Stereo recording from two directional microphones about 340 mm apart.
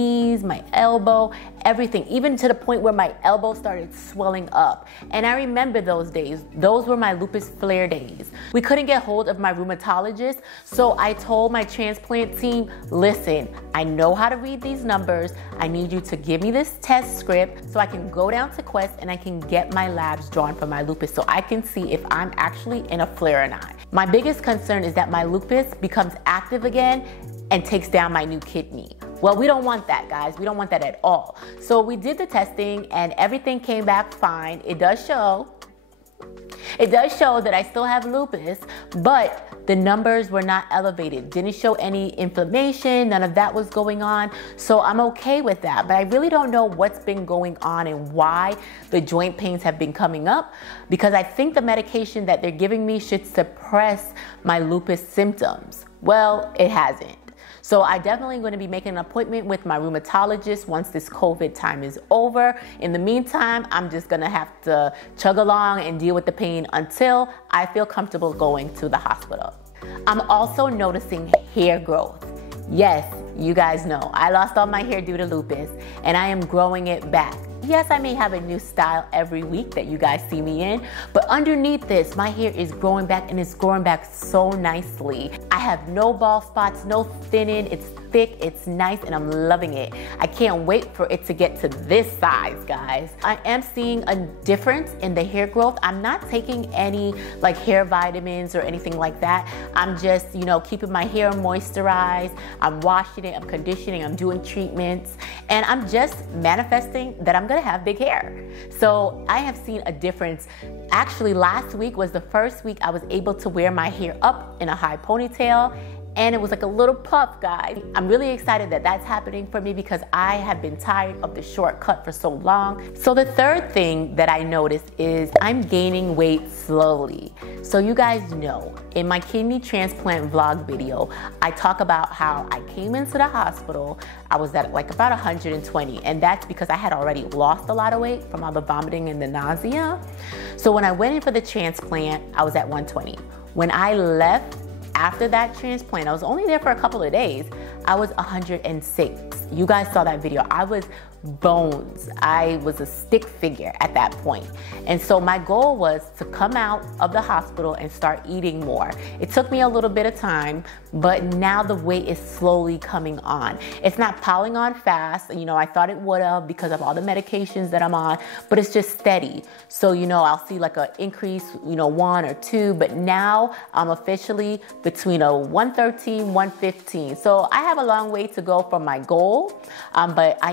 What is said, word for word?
knees, my elbow, everything, even to the point where my elbow started swelling up. And I remember those days. Those were my lupus flare days. We couldn't get hold of my rheumatologist, so I told my transplant team, listen, I know how to read these numbers. I need you to give me this test script so I can go down to Quest and I can get my labs drawn for my lupus so I can see if I'm actually in a flare or not. My biggest concern is that my lupus becomes active again and takes down my new kidney. Well, we don't want that, guys. We don't want that at all. So we did the testing and everything came back fine. It does show, it does show that I still have lupus, but the numbers were not elevated. Didn't show any inflammation. None of that was going on. So I'm okay with that. But I really don't know what's been going on and why the joint pains have been coming up, because I think the medication that they're giving me should suppress my lupus symptoms. Well, it hasn't. So I definitely going to be making an appointment with my rheumatologist once this COVID time is over. In the meantime, I'm just going to have to chug along and deal with the pain until I feel comfortable going to the hospital. I'm also noticing hair growth. Yes, you guys know I lost all my hair due to lupus and I am growing it back. Yes, I may have a new style every week that you guys see me in, but underneath this, my hair is growing back and it's growing back so nicely. I have no bald spots, no thinning. It's thick, it's nice, and I'm loving it. I can't wait for it to get to this size, guys. I am seeing a difference in the hair growth. I'm not taking any like hair vitamins or anything like that. I'm just, you know, keeping my hair moisturized. I'm washing it, I'm conditioning, I'm doing treatments, and I'm just manifesting that I'm gonna have big hair. So I have seen a difference. Actually, last week was the first week I was able to wear my hair up in a high ponytail, and it was like a little puff, guys. I'm really excited that that's happening for me because I have been tired of the shortcut for so long. So the third thing that I noticed is I'm gaining weight slowly. So you guys know, in my kidney transplant vlog video, I talk about how I came into the hospital, I was at like about one hundred twenty, and that's because I had already lost a lot of weight from all the vomiting and the nausea. So when I went in for the transplant, I was at one twenty. When I left after that transplant, I was only there for a couple of days, I was one hundred six. You guys saw that video. I was bones. I was a stick figure at that point. And so my goal was to come out of the hospital and start eating more. It took me a little bit of time, but now the weight is slowly coming on. It's not piling on fast. You know, I thought it would have because of all the medications that I'm on, but it's just steady. So, you know, I'll see like an increase, you know, one or two, but now I'm officially between a one thirteen, one fifteen. So I have a long way to go from my goal, um, but I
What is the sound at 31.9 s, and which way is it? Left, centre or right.
Speech, centre.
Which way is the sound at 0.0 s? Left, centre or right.
Centre.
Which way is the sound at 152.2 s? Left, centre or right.
Centre.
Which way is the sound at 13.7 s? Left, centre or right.
Centre.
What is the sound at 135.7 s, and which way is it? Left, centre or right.
A woman's voice, centre.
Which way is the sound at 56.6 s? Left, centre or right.
Centre.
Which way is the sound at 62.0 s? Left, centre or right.
Centre.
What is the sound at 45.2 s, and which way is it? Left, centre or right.
A woman's voice, centre.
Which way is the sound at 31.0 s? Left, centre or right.
Centre.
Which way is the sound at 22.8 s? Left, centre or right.
Centre.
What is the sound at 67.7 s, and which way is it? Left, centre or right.
A woman's voice, centre.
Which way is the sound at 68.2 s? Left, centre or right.
Centre.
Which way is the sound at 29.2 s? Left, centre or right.
Centre.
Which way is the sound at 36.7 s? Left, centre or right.
Centre.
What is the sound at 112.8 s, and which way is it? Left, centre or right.
A woman's voice, centre.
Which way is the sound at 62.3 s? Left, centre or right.
Centre.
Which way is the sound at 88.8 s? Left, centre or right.
Centre.